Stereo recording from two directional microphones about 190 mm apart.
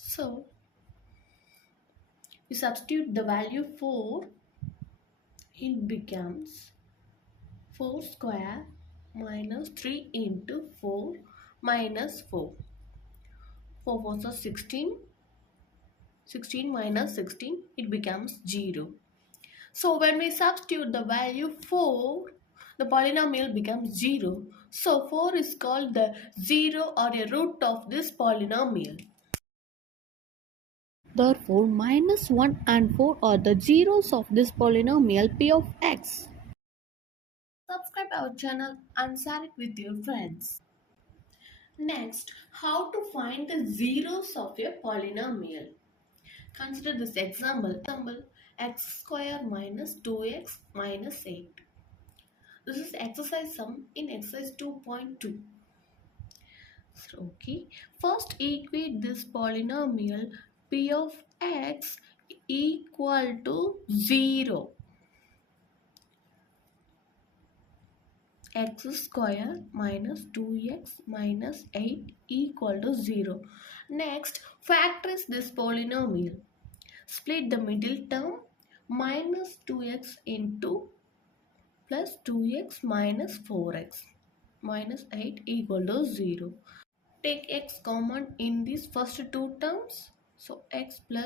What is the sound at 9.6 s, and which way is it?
A woman's voice, 50° left (ahead or behind).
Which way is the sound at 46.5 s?
40° left (ahead or behind).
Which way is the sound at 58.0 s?
55° left (ahead or behind).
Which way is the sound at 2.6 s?
60° left (ahead or behind).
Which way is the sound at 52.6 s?
40° left (ahead or behind).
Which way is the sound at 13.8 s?
45° left (ahead or behind).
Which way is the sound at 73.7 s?
40° left (ahead or behind).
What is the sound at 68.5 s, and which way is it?
Speech, 55° left (ahead or behind).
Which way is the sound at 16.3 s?
45° left (ahead or behind).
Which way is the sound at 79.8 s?
60° left (ahead or behind).